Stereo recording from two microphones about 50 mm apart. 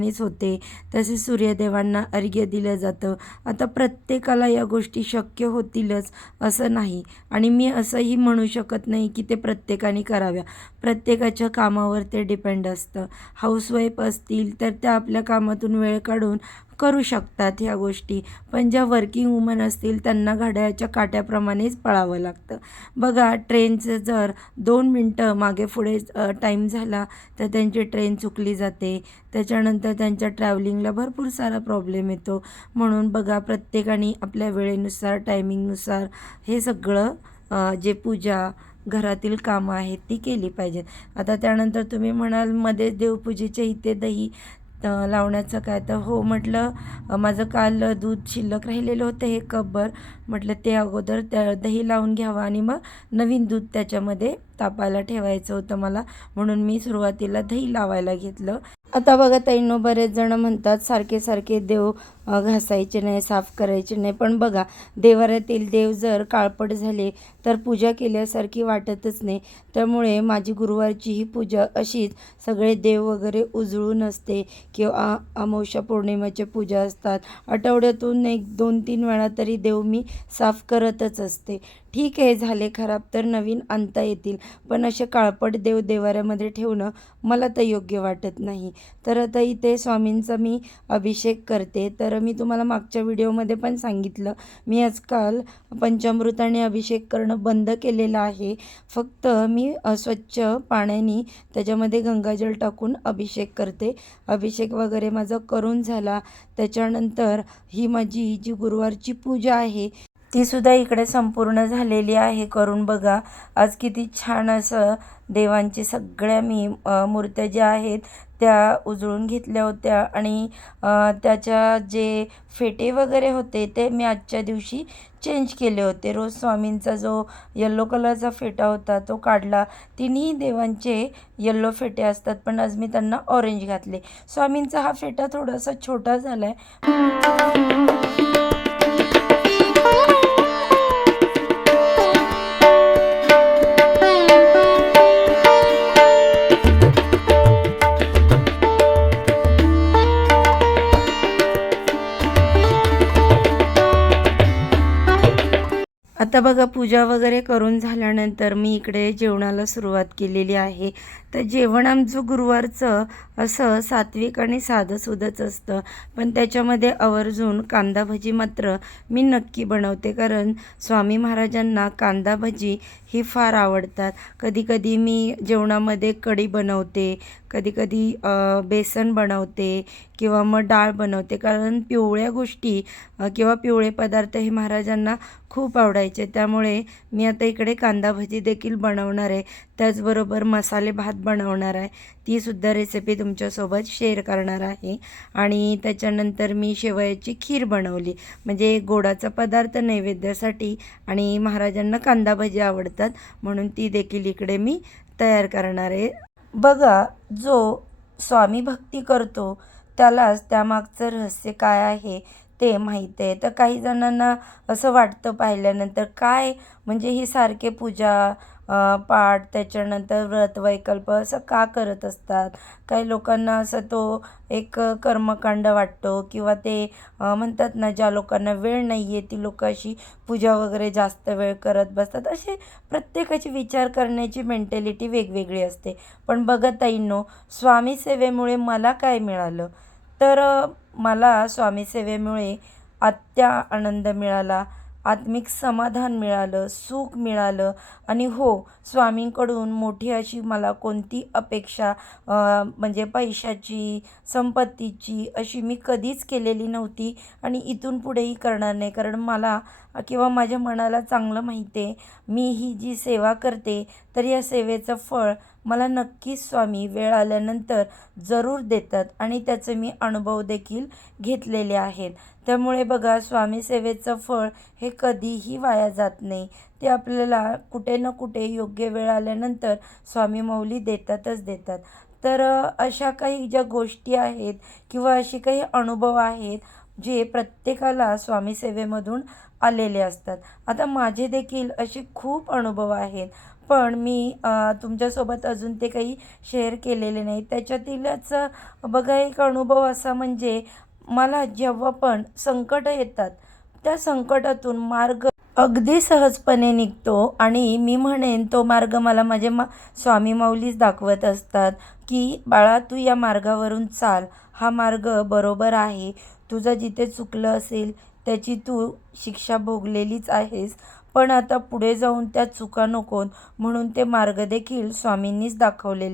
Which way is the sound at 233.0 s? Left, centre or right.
Left.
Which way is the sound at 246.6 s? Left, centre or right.
Left.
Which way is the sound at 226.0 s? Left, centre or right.
Left.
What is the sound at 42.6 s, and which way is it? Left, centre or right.
A woman's voice, left.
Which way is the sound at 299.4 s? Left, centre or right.
Left.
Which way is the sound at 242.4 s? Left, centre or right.
Left.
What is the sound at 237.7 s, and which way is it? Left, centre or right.
A woman's voice, left.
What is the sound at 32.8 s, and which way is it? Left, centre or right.
A woman's voice, left.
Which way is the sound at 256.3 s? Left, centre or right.
Left.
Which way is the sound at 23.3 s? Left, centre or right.
Left.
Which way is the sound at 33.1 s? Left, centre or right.
Left.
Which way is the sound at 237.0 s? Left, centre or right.
Centre.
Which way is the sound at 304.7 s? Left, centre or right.
Left.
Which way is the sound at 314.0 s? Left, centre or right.
Left.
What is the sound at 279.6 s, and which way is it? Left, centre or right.
A woman's voice, left.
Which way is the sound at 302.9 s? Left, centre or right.
Left.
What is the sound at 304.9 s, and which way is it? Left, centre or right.
A woman's voice, left.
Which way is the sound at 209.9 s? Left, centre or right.
Left.